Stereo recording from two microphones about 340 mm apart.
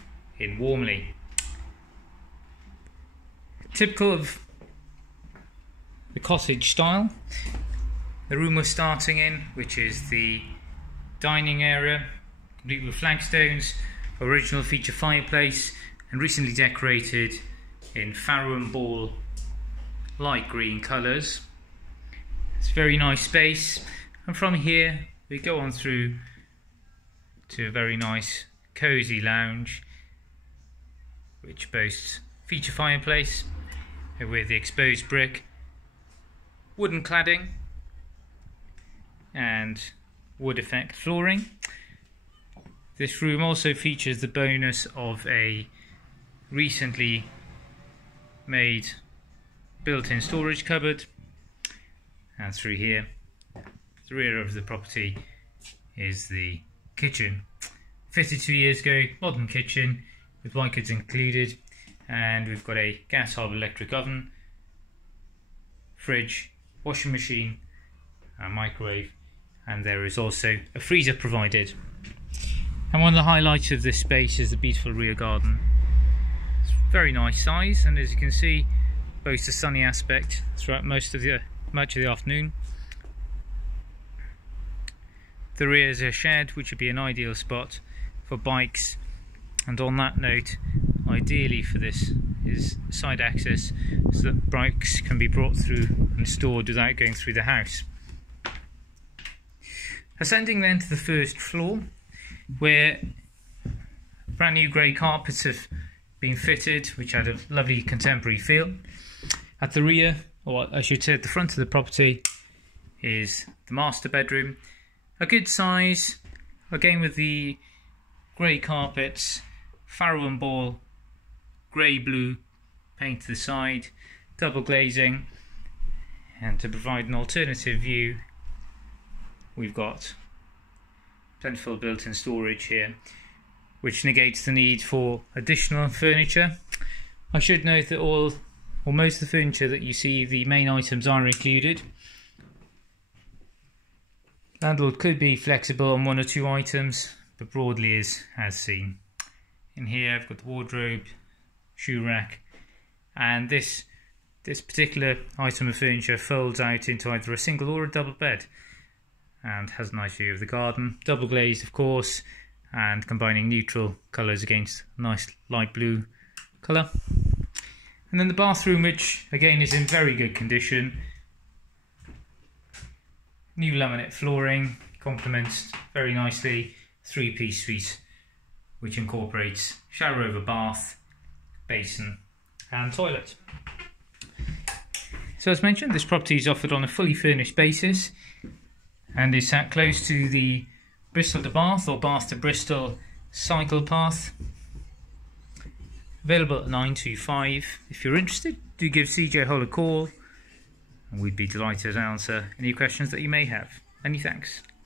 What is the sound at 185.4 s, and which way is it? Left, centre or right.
Speech, centre.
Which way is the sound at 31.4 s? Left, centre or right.
Centre.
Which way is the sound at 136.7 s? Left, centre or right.
Centre.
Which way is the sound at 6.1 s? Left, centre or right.
Centre.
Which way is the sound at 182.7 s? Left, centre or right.
Centre.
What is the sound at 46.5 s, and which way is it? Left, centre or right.
Speech, centre.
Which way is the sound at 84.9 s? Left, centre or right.
Centre.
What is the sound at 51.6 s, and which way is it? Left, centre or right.
Finger snapping, centre.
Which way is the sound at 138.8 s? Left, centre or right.
Centre.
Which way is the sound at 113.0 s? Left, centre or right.
Centre.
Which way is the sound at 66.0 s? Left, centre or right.
Centre.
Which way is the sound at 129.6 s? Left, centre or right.
Centre.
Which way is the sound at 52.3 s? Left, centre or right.
Centre.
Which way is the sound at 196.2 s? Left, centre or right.
Centre.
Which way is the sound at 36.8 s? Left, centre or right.
Centre.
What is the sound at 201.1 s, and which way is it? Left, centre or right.
Speech, centre.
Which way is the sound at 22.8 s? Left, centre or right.
Centre.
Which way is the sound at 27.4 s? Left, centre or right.
Centre.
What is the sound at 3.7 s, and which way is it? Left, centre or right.
Speech, centre.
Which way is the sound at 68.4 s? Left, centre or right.
Centre.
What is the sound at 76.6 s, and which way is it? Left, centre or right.
Speech, centre.